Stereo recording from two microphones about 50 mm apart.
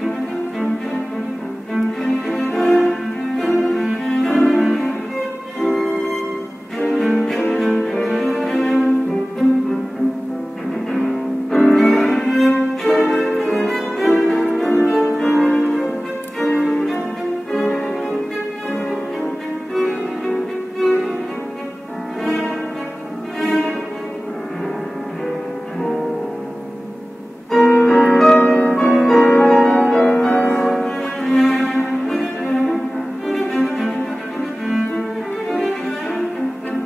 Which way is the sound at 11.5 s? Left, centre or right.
Centre.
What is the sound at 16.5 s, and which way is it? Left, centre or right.
Music, centre.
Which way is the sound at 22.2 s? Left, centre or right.
Centre.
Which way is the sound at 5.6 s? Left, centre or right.
Centre.